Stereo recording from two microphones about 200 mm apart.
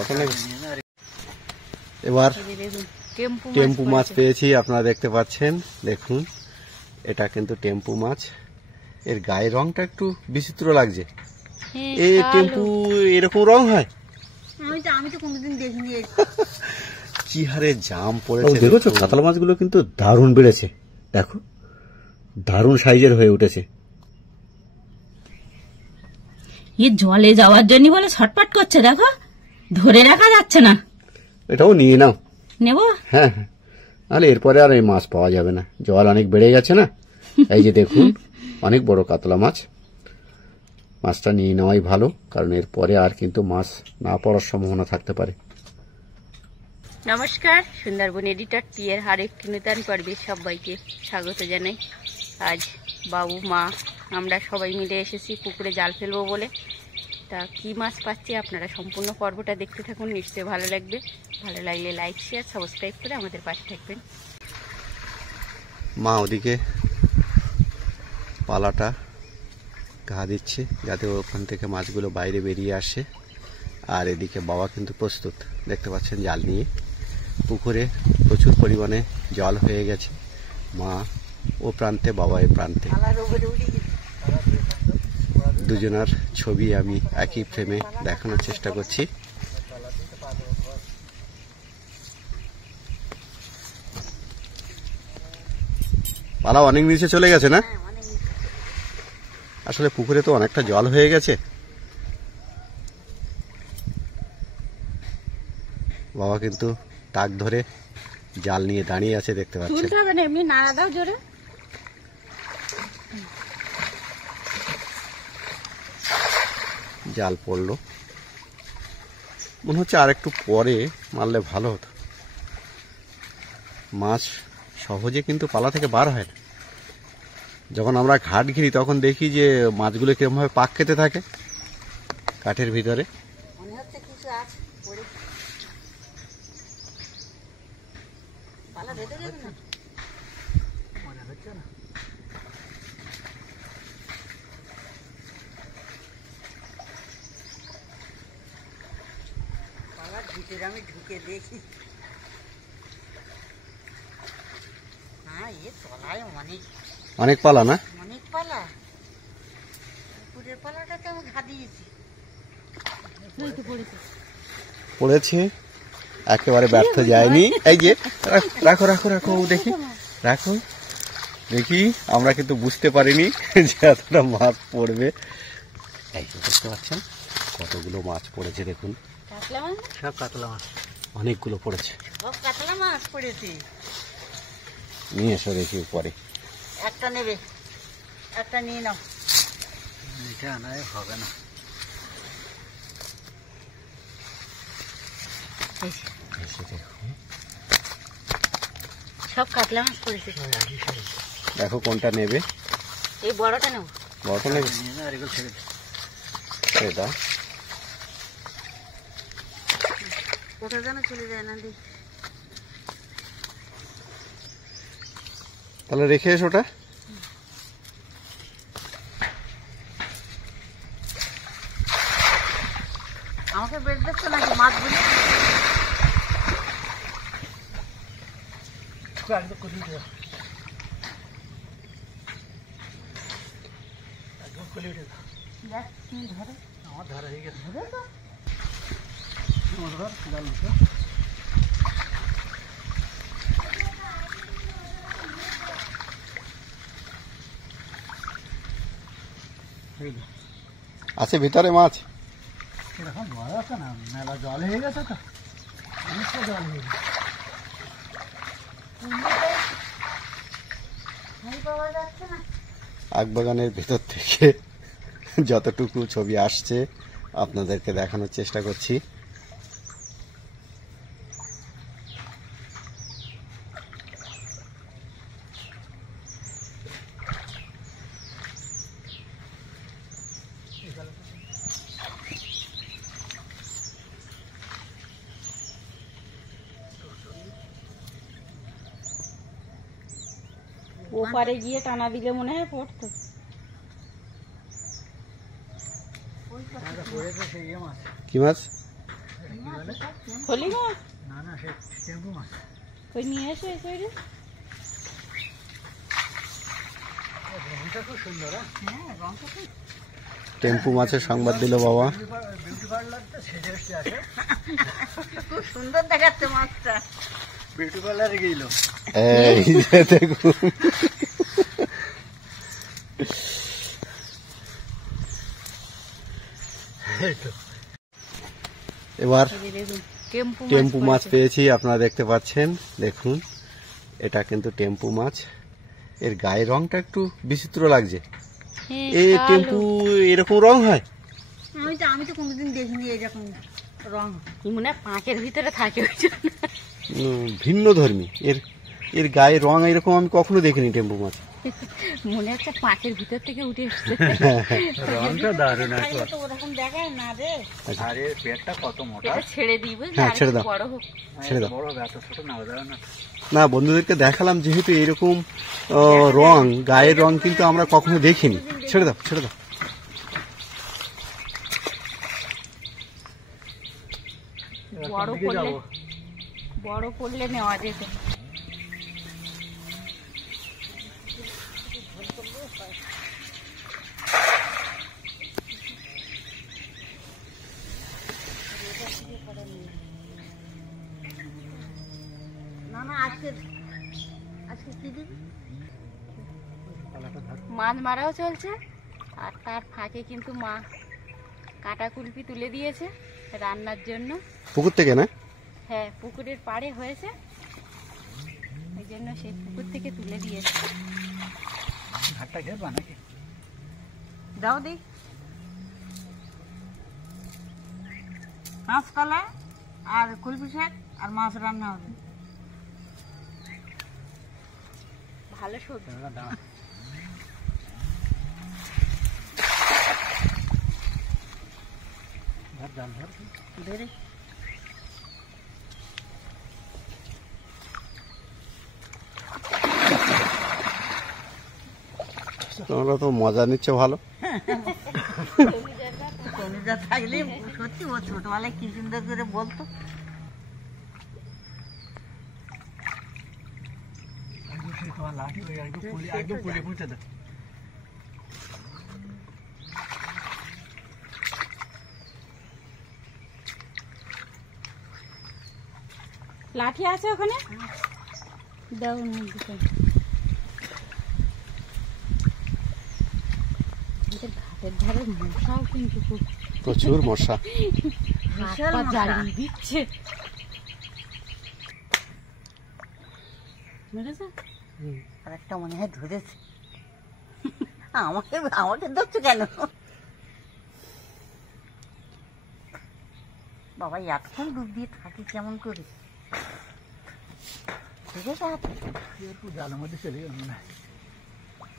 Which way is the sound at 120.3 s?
30° right (ahead or behind).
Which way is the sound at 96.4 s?
5° right (ahead or behind).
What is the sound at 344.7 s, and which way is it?
Speech, 5° right (ahead or behind).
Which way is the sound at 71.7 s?
5° right (ahead or behind).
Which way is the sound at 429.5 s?
50° right (ahead or behind).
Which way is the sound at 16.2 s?
15° right (ahead or behind).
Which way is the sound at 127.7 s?
10° right (ahead or behind).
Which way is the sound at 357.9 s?
15° right (ahead or behind).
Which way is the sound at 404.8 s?
25° right (ahead or behind).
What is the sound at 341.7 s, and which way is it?
Speech, 50° right (ahead or behind).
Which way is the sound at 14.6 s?
50° right (ahead or behind).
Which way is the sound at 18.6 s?
15° left (ahead or behind).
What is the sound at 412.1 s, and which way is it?
Speech, 25° right (ahead or behind).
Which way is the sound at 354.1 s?
15° left (ahead or behind).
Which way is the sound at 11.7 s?
Centre (ahead or behind).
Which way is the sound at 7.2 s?
10° right (ahead or behind).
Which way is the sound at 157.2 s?
10° right (ahead or behind).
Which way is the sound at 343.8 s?
45° right (ahead or behind).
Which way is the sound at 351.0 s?
10° right (ahead or behind).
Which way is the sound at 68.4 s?
5° right (ahead or behind).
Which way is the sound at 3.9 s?
25° right (ahead or behind).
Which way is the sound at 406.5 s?
Centre (ahead or behind).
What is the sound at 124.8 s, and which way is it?
Speech, 15° right (ahead or behind).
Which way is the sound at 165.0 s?
15° right (ahead or behind).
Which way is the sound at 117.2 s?
5° right (ahead or behind).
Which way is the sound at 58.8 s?
10° left (ahead or behind).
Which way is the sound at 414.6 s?
20° right (ahead or behind).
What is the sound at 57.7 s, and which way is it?
Speech, 10° right (ahead or behind).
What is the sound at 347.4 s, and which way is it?
Speech, 25° right (ahead or behind).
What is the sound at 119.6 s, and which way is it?
Speech, 10° right (ahead or behind).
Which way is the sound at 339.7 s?
5° right (ahead or behind).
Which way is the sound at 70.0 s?
5° right (ahead or behind).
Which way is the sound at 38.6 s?
15° left (ahead or behind).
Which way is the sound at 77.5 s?
5° right (ahead or behind).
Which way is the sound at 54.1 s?
5° right (ahead or behind).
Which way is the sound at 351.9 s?
20° left (ahead or behind).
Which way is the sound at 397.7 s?
5° right (ahead or behind).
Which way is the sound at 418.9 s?
15° right (ahead or behind).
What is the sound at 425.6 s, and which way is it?
Speech, 5° left (ahead or behind).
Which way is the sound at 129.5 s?
10° right (ahead or behind).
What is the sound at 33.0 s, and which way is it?
A man's voice, 15° left (ahead or behind).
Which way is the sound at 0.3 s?
Centre (ahead or behind).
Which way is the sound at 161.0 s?
40° right (ahead or behind).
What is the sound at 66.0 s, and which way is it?
Speech, 5° right (ahead or behind).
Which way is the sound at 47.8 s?
10° right (ahead or behind).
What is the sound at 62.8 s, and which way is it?
Speech, 10° right (ahead or behind).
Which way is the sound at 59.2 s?
5° right (ahead or behind).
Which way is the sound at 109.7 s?
60° right (ahead or behind).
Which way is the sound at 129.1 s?
30° right (ahead or behind).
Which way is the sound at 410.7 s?
30° right (ahead or behind).